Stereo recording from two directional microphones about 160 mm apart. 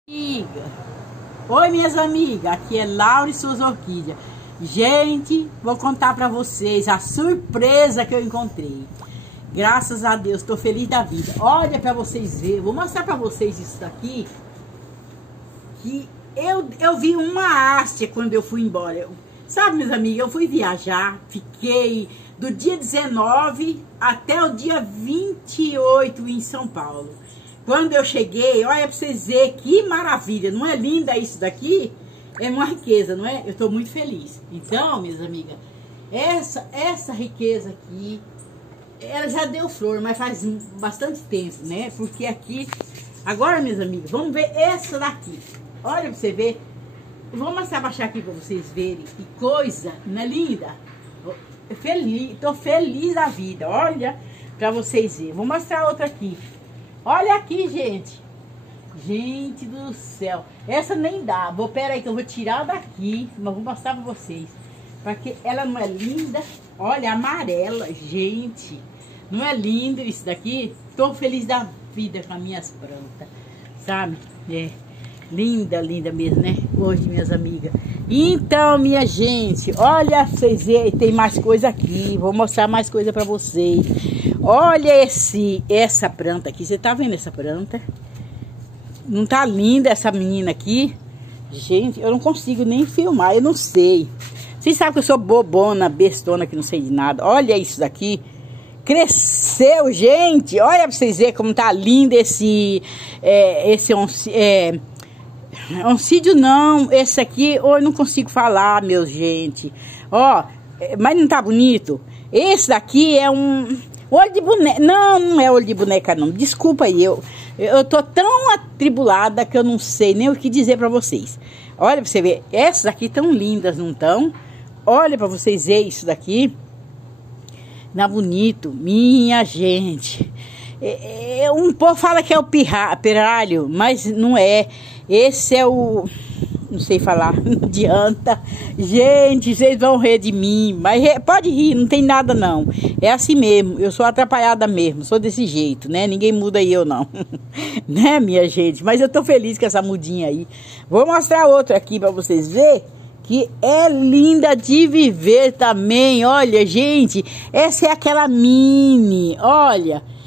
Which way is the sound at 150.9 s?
5° right (ahead or behind).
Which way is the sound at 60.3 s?
10° right (ahead or behind).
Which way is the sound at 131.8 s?
Centre (ahead or behind).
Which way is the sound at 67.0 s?
15° left (ahead or behind).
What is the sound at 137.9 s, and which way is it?
Speech, 15° left (ahead or behind).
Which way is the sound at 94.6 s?
10° right (ahead or behind).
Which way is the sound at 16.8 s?
Centre (ahead or behind).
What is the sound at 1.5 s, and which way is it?
A woman's voice, 20° left (ahead or behind).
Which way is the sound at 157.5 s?
15° right (ahead or behind).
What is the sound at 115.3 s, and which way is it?
A woman's voice, 15° right (ahead or behind).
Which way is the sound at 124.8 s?
15° left (ahead or behind).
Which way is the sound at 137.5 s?
Centre (ahead or behind).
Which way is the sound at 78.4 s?
10° right (ahead or behind).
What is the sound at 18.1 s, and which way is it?
A woman's voice, 10° left (ahead or behind).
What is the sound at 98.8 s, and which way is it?
A woman's voice, 15° left (ahead or behind).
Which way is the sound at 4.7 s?
15° left (ahead or behind).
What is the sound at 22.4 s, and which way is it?
A woman's voice, 15° left (ahead or behind).